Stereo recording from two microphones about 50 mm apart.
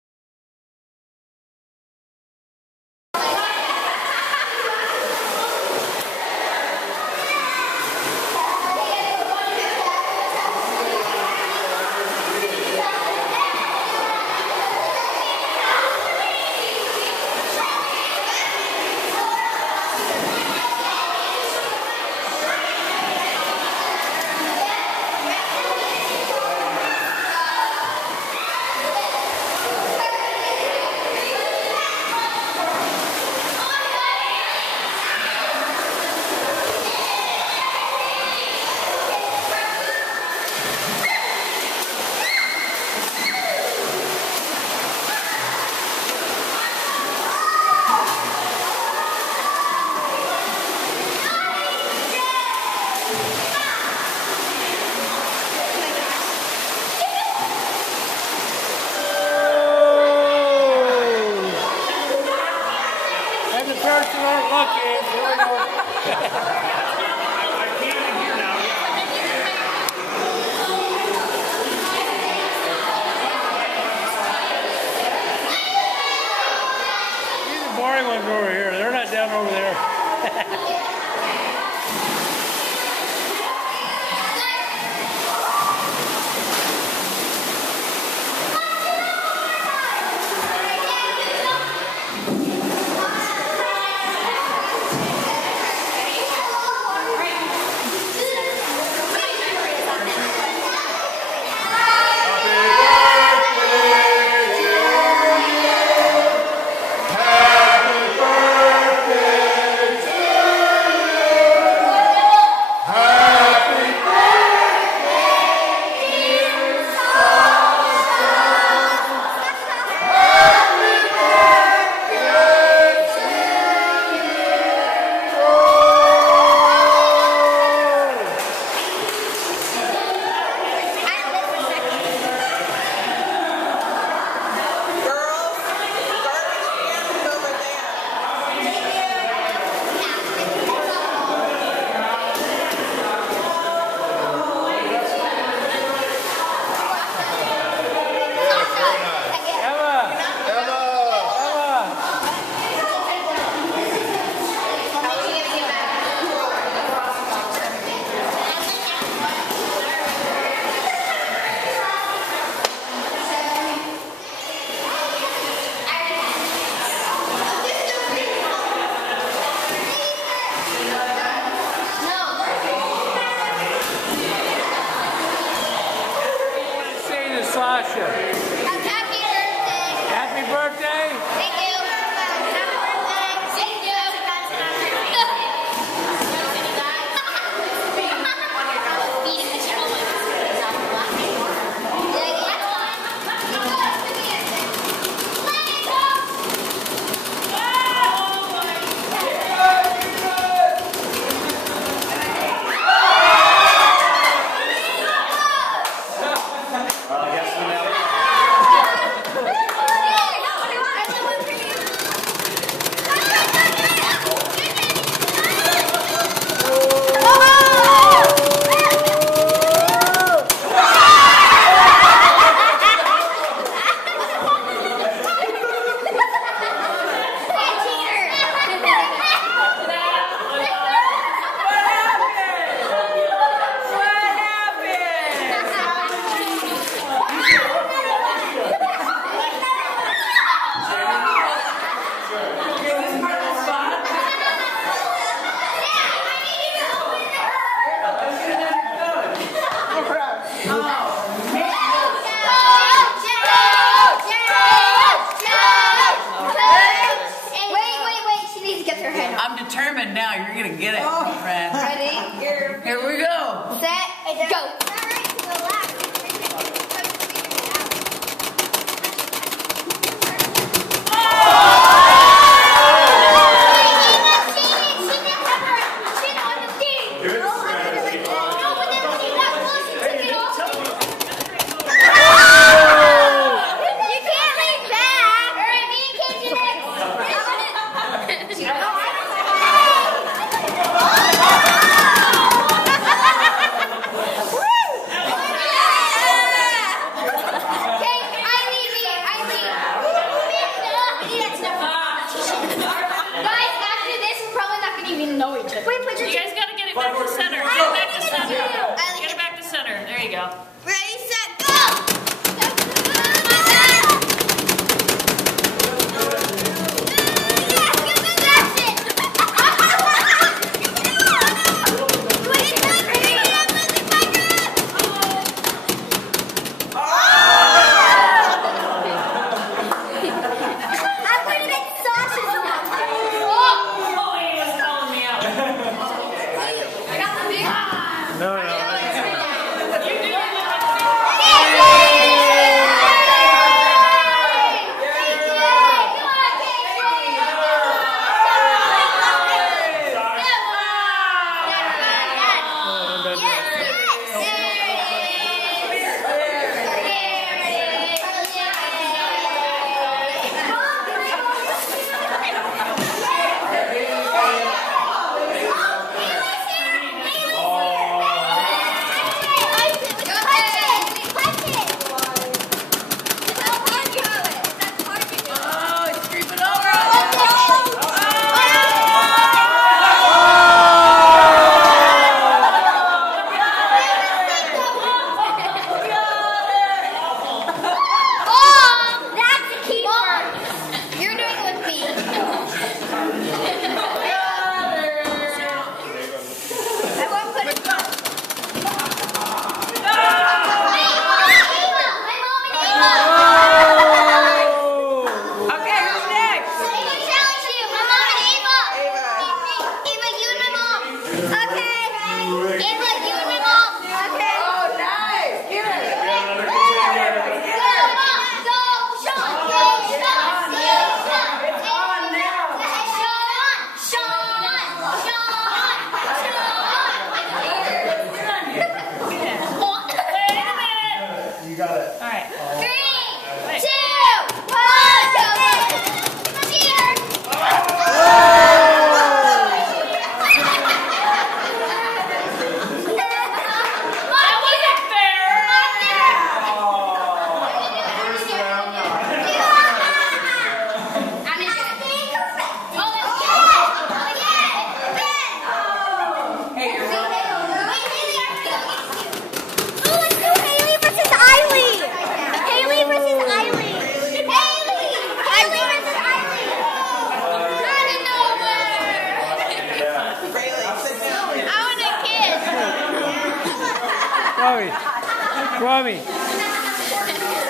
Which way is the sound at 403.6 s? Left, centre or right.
Centre.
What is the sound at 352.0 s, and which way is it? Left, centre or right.
Chatter, left.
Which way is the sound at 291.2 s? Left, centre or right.
Centre.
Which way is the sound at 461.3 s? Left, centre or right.
Left.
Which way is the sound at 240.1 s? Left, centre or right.
Centre.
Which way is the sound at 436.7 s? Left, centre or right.
Centre.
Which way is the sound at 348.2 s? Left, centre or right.
Centre.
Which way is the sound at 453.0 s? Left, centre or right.
Right.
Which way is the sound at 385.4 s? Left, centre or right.
Right.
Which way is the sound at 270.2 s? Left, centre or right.
Centre.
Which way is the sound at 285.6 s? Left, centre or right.
Left.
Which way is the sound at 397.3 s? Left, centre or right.
Centre.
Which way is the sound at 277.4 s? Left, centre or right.
Centre.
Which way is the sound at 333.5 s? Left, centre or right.
Centre.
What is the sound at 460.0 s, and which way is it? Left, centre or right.
Clapping, centre.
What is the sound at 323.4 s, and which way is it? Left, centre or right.
Music, centre.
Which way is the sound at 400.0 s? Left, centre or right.
Centre.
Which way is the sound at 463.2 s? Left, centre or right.
Centre.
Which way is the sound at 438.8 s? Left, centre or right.
Centre.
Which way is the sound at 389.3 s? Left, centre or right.
Left.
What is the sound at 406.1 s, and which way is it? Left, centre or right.
Children playing, centre.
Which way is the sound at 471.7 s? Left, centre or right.
Centre.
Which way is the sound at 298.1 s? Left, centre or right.
Centre.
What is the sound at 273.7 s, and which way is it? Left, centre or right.
Run, left.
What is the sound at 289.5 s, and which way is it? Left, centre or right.
Chatter, centre.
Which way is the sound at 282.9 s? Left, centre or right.
Centre.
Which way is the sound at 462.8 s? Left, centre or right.
Centre.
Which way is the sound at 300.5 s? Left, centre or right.
Centre.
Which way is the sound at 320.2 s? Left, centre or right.
Centre.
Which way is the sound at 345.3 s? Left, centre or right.
Right.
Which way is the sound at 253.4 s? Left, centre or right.
Left.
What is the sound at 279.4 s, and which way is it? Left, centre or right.
Chatter, left.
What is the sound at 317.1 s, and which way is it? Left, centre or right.
Children playing, centre.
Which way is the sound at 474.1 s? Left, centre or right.
Right.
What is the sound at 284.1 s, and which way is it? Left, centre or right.
Children playing, right.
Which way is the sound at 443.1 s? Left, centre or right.
Right.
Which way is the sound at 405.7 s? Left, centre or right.
Centre.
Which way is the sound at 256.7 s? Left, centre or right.
Centre.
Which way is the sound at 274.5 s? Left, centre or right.
Left.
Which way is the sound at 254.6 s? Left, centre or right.
Centre.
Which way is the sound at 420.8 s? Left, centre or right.
Right.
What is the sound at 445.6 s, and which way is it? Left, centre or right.
Children playing, right.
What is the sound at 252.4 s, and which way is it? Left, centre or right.
Child singing, left.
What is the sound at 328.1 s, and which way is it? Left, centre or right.
Crowd, centre.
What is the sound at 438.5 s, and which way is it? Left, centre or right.
Crowd, centre.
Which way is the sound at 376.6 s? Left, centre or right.
Centre.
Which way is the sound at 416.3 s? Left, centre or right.
Centre.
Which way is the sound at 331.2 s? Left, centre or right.
Left.